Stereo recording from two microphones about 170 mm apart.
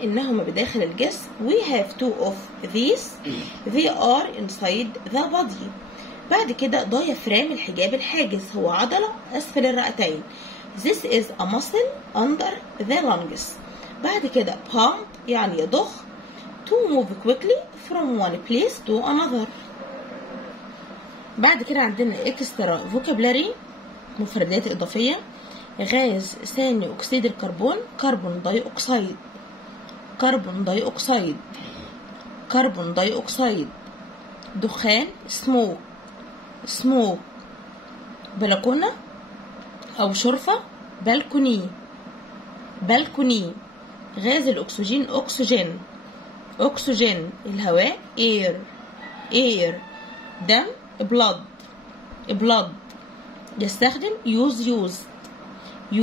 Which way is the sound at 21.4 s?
30° left (ahead or behind).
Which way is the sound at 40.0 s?
30° left (ahead or behind).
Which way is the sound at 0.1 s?
40° left (ahead or behind).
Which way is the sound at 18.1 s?
35° left (ahead or behind).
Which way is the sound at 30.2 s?
30° left (ahead or behind).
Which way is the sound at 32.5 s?
30° left (ahead or behind).